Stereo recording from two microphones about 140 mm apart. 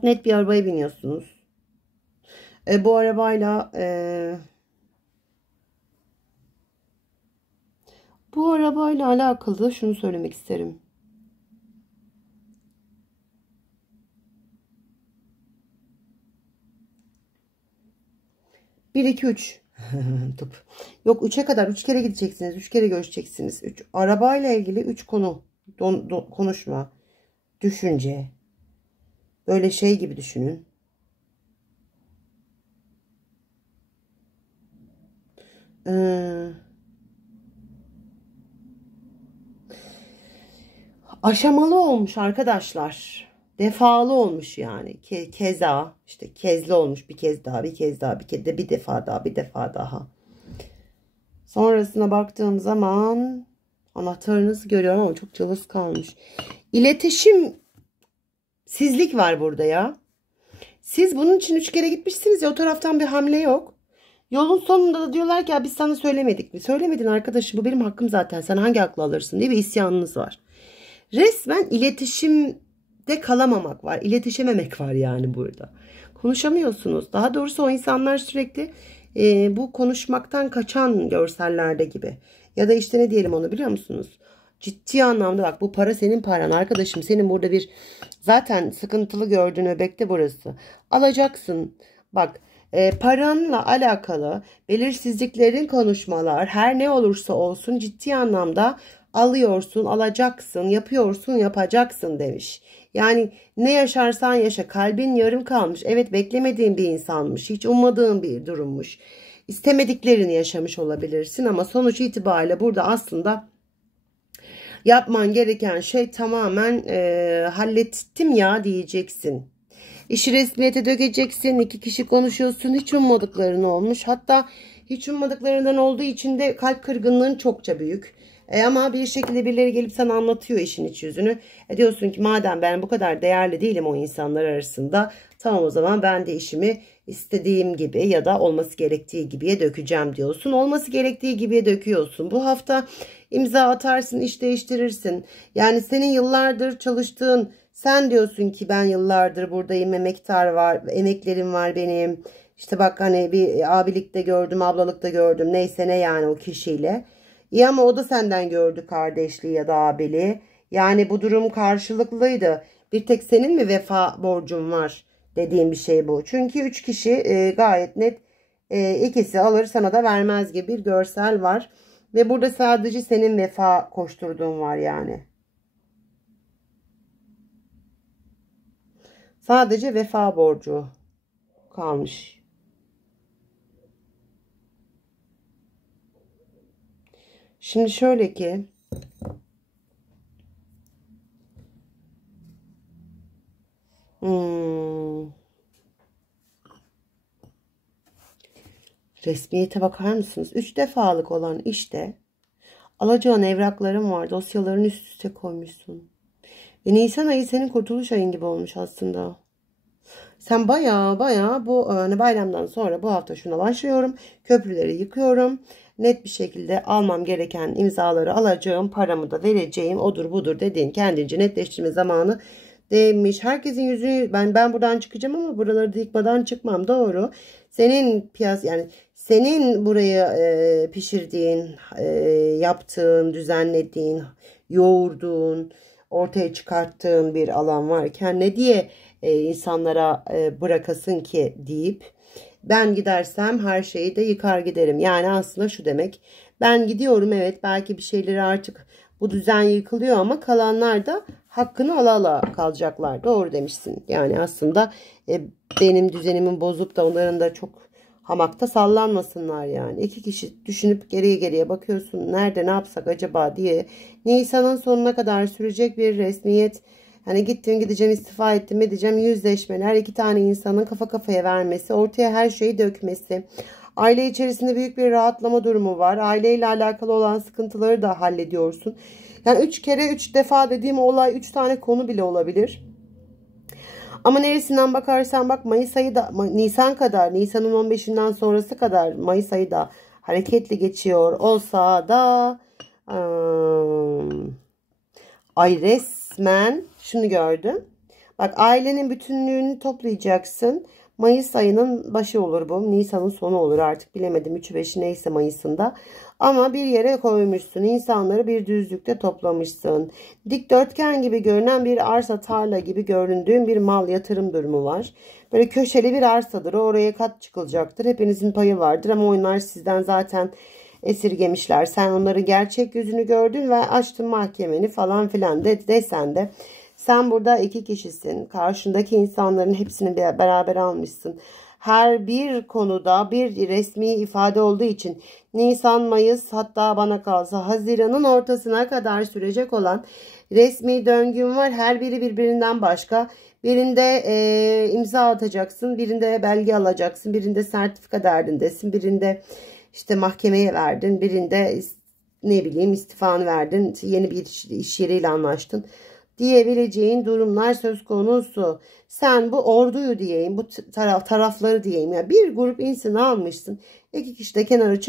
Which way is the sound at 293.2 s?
40° right (ahead or behind).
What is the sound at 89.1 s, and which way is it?
Speech, 80° right.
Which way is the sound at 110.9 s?
25° right (ahead or behind).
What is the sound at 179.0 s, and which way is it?
Speech, 15° right (ahead or behind).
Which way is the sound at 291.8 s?
15° left (ahead or behind).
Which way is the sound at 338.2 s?
25° right (ahead or behind).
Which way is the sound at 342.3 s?
20° right (ahead or behind).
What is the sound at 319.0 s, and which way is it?
Speech, 20° right (ahead or behind).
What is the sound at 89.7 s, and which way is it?
Speech, 25° right (ahead or behind).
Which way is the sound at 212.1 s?
15° right (ahead or behind).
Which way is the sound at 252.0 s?
30° right (ahead or behind).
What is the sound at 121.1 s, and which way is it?
Speech, 35° right (ahead or behind).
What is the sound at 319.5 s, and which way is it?
Speech, 20° right (ahead or behind).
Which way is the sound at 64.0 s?
Centre (ahead or behind).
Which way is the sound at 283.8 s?
20° right (ahead or behind).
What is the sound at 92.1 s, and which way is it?
Speech, 25° right (ahead or behind).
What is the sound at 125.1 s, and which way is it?
Speech, 15° right (ahead or behind).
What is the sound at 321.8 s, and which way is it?
A woman's voice, 20° right (ahead or behind).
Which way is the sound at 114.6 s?
25° right (ahead or behind).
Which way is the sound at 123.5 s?
90° right.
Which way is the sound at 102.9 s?
20° right (ahead or behind).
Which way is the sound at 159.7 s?
10° right (ahead or behind).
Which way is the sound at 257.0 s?
20° right (ahead or behind).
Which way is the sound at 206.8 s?
20° right (ahead or behind).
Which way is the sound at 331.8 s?
50° right (ahead or behind).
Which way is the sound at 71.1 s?
5° right (ahead or behind).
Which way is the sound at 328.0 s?
20° left (ahead or behind).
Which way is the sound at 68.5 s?
10° right (ahead or behind).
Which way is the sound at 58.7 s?
5° right (ahead or behind).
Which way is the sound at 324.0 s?
20° right (ahead or behind).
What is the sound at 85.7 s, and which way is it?
Speech, 30° right (ahead or behind).